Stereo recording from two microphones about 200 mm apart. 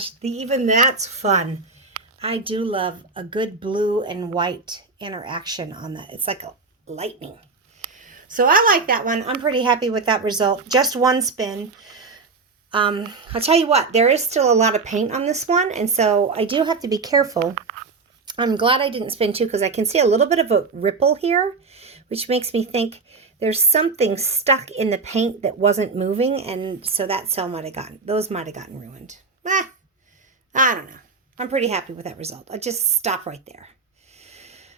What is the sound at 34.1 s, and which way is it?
Wheeze, 35° right (ahead or behind).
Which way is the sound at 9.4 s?
25° right (ahead or behind).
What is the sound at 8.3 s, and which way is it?
Speech, 45° right (ahead or behind).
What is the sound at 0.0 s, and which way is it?
Speech, 30° right (ahead or behind).